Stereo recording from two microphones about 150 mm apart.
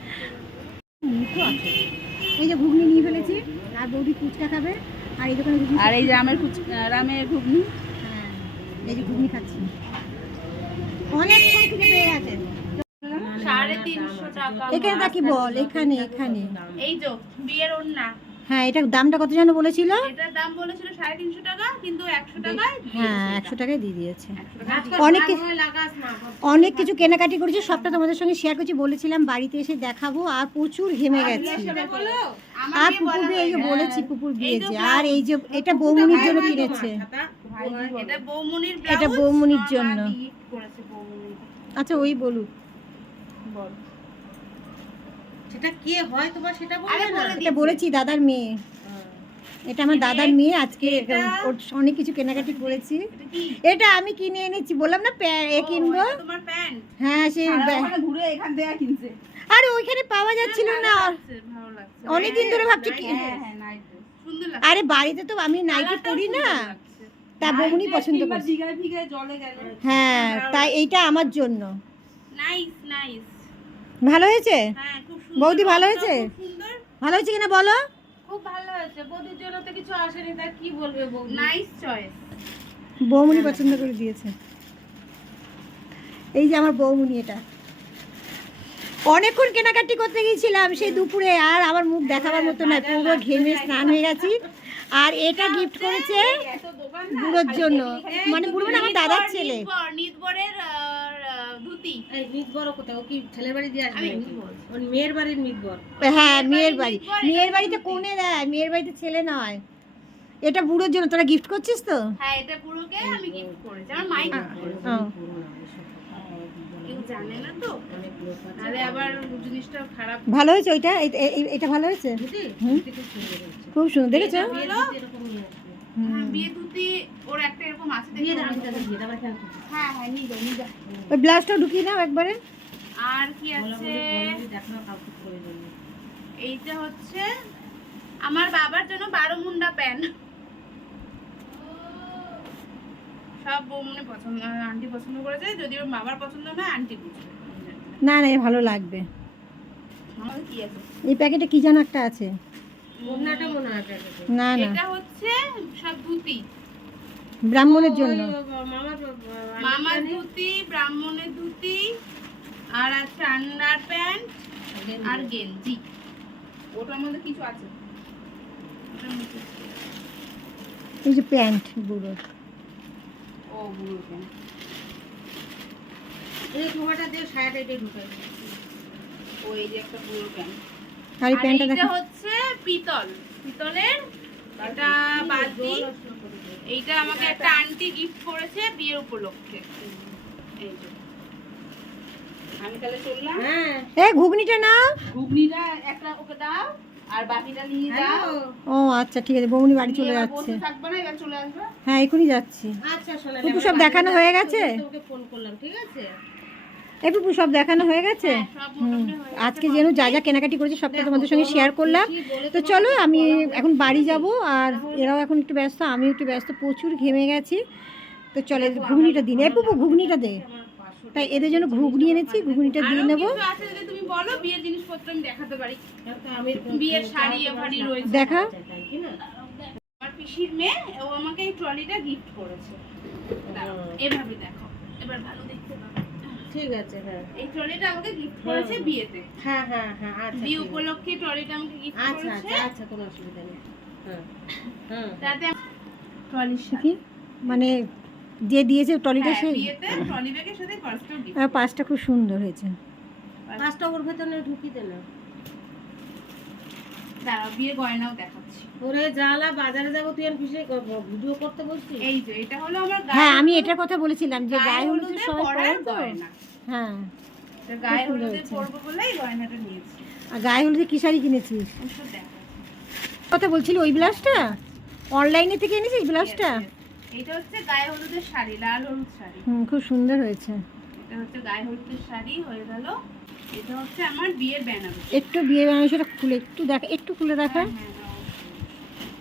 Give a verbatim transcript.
এই যে ঘুগনি নিয়ে ফেলেছি, আর বৌদি ফুচকা খাবে, আর এই দোকানে আর এই যে রামের ফুচকা, রামের ঘুগনি। হ্যাঁ এই যে ঘুগনি খাচ্ছি, অনেক খেতে পেয়ে আছে। সাড়ে তিনশো টাকা। এখানে তা কি বল, এখানে এখানে এই যে বিয়ের ওড়না। হ্যাঁ এটা দামটা কত জানো বলেছিল? এটার দাম বলেছিল সাড়ে তিনশো টাকা, কিন্তু একশো টাকায়। হ্যাঁ একশো টাকায় দিয়ে দিয়েছে। অনেক অনেক কিছু কেনাকাটি করেছি, সবটা তোমাদের সঙ্গে শেয়ার করছি। বলেছিলাম বাড়িতে এসে দেখাবো, আর প্রচুর ঘেমে গেছি। আর পুপুরকে এই যে বলেছি পুপুর বিয়েছে। আর এই যে এটা বৌমনির জন্য কিনেছে, এটা বৌমনির ব্লাউজ, এটা বৌমনির জন্য গিফট করেছে বৌমনি। আচ্ছা ওই বলুক, বল সেটা কে হয় তোমার সেটা বলবে না? এটা বলেছি দাদার মেয়ে, এটা আমার দাদার মেয়ে। আজকে অনেক কিছু কেনাকাটি করেছি। এটা আমি কিনে এনেছি, বললাম না এ কিনবো। তোমার প্যান্ট? হ্যাঁ সে ঘুরে এখান থেকে কিনছে। আরে ওইখানে পাওয়া যাচ্ছিল না, অনেকদিন ধরে ভাবছি কি। আরে বাড়িতে তো আমি নাইটি পরি না, তা বৌমনি পছন্দ করে। হ্যাঁ তাই এইটা আমার জন্য। নাইস নাইস, ভালো হয়েছে বৌদি? ভালো হয়েছে? ভালো হয়েছে কিনা বলো? খুব ভালো হয়েছে। বৌদির জন্য তো কিছু আসেনি, তার কি বলবে বৌদি? নাইস চয়েস, বৌমনি পছন্দ করে দিয়েছে। এই যে আমার বৌমনি, এটা অনেকক্ষণ কেনাকাটি করতে গিয়েছিলাম সেই দুপুরে, আর আমার মুখ দেখাবার মতো নয়, পুরো ঘেমে স্নান হয়ে গেছি। আর এটা গিফট করেছে বুড়োর জন্য, মানে বুড়ো মানে আমার দাদার ছেলে। নিতবরের ধুতি। এই নিতবর কোথায়? ও কি ছেলের বাড়ি দিয়ে আসবে? ওর মেয়ের বাড়ির নিতবর। হ্যাঁ মেয়ের বাড়ি, মেয়ের বাড়িতে কোণে দেয়, মেয়ের বাড়িতে ছেলে নয়। এটা বুড়োর জন্য তোরা গিফট করছিস তো? হ্যাঁ এটা বুড়োকে আমি গিফট করেছি, আমার মাই গিফট করেছে। কেউ জানে না তো, আরে আবার জিনিসটা খারাপ। ভালো হয়েছে ওইটা? এটা ভালো হয়েছে, খুব সুন্দর। দেখেছো বিয়ে ধুতি ওর একটা এরকম আছে, দিয়ে দাও। হ্যাঁ হ্যাঁ নিয়ে যাও নিয়ে যাও। ওই ব্লাউজটা ঢুকিয়ে নাও একবারে। আর কি আছে? এইটা হচ্ছে আমার বাবার জন্য বারো মুন্ডা প্যান্ট। সব বৌমনি পছন্দ, আন্টি পছন্দ করেছে। যদি ওর বাবার পছন্দ না, আন্টি বুঝবে না। না ভালো লাগবে। কি আছে এই প্যাকেটে? কি জানো একটা আছে, ওন্নাটা মনে হয় প্যাকেটে। না না এটা হচ্ছে সব ধুতি ব্রাহ্মণের জন্য। মামার মামার ধুতি, ব্রাহ্মণের ধুতি, আর আছে আন্ডার প্যান্ট আর গেঞ্জি। ওটার মধ্যে কিছু আছে। এই যে প্যান্ট বুড়ো, ও বুড়ো প্যান্ট। এই ঠোঁটাটা দিয়ে সায়াটা এটা ঢুকাই। ও এই যে একটা বুড়ো প্যান্ট। আর এই প্যান্টটা দেখো, এটা হচ্ছে পিতল, পিতলের এটা বালতি। এইটা আমাকে একটা আন্টি গিফট করেছে বিয়ের উপলক্ষে। এই যে আমি তাহলে চললাম। হ্যাঁ এই ঘুগনিটা না, ঘুগনিটা একটা ওকে দাও, আর বাকিটা নিয়ে যাও। ও আচ্ছা ঠিক আছে, বৌমনি বাড়ি চলে যাচ্ছে। থাকবে না, এবার চলে আসবে। হ্যাঁ এখনই যাচ্ছি। আচ্ছা শোনা, পুপু সব দেখানো হয়ে গেছে? তোকে ফোন করলাম, ঠিক আছে? এই পুপু সব দেখানো হয়ে গেছে? আজকে যেন যা যা কেনাকাটি করেছি সবটা তোমাদের সঙ্গে শেয়ার করলাম। তো চলো আমি এখন বাড়ি যাব, আর এরাও এখন একটু ব্যস্ত, আমিও একটু ব্যস্ত, প্রচুর ঘেমে গেছি। তো চলে ঘুগনিটা দিন। এই পুপু ঘুগনিটা দে। তাই এদের জন্য ঘুগনি এনেছি, ঘুগনিটা দিয়ে নেবো। তুমি বলো বিয়ের জিনিসপত্র আমি দেখাতে পারি। বিয়ের শাড়ি ভাড়ি রয়েছে, দেখা। আমার পিসির মেয়ে, ও আমাকে এই ট্রলিটা গিফট করেছে। এভাবে দেখো, এবার ভালো দেখতে পাবে। ঠিক আছে। হ্যাঁ এই ট্রলিটা আমাকে গিফট করেছে বিয়েতে। হ্যাঁ হ্যাঁ হ্যাঁ আচ্ছা, বিয়ে উপলক্ষে ট্রলিটা আমাকে গিফট করেছে। আচ্ছা আচ্ছা আচ্ছা, কোনো অসুবিধা নেই। হ্যাঁ হ্যাঁ তাতে ট্রলির সাথে মানে যে দিয়েছে ট্রলিটা, সেই বিয়েতে ট্রলি ব্যাগের সাথে পাঁচটা গিফট। আর পাঁচটা খুব সুন্দর হয়েছে। পাঁচটা ওর ভেতরে ঢুকিয়ে দে না। দাঁড়াও বিয়ে গয়নাও দেখাচ্ছি। ওরে জালা বাজারে যাব, তুই আর পিছে ভিডিও করতে বসছিস। এই যে এটা হলো আমার গায়ে। হ্যাঁ আমি এটার কথা বলেছিলাম যে গায়ে হলুদে সবাই পরে গয়না। হ্যাঁ এটা গায়ে হলুদে পরব বলেই গয়নাটা নিয়েছি। আর গায়ে হলুদে কি শাড়ি কিনেছিস? সব দেখাচ্ছি। কথা বলছিলি ওই ব্লাউজটা অনলাইনে থেকে এনেছিস ব্লাউজটা? এটা হচ্ছে গায়ে হলুদের শাড়ি, লাল হলুদ শাড়ি। হুম খুব সুন্দর হয়েছে। এটা হচ্ছে গায়ে হলুদের শাড়ি হয়ে গেল। এটা হচ্ছে আমার বিয়ের বেনারসি। একটু বিয়ের বেনারসিটা খুলে একটু দেখা, একটু খুলে দেখা।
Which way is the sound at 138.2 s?
5° right (ahead or behind).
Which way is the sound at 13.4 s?
Centre (ahead or behind).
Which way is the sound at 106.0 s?
Centre (ahead or behind).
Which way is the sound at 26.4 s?
Centre (ahead or behind).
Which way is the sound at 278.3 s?
15° left (ahead or behind).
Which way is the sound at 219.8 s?
35° left (ahead or behind).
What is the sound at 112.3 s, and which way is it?
A woman's voice, 15° right (ahead or behind).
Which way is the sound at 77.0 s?
Centre (ahead or behind).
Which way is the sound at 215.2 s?
5° right (ahead or behind).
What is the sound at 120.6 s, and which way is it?
A woman's voice, 15° left (ahead or behind).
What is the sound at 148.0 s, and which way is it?
A man's voice, 15° right (ahead or behind).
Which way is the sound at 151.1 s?
25° left (ahead or behind).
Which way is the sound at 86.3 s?
Centre (ahead or behind).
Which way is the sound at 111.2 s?
Centre (ahead or behind).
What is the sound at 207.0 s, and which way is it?
A woman's voice, 5° left (ahead or behind).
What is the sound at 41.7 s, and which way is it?
A woman's voice, centre (ahead or behind).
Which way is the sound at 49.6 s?
Centre (ahead or behind).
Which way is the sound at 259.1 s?
90° left.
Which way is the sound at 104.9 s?
90° left.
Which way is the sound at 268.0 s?
5° right (ahead or behind).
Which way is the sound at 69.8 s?
Centre (ahead or behind).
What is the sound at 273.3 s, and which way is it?
Speech, centre (ahead or behind).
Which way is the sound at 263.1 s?
Centre (ahead or behind).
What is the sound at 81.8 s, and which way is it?
A woman's voice, 10° left (ahead or behind).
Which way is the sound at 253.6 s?
90° left.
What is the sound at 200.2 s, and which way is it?
A woman's voice, 10° right (ahead or behind).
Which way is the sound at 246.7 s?
10° left (ahead or behind).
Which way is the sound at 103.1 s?
90° left.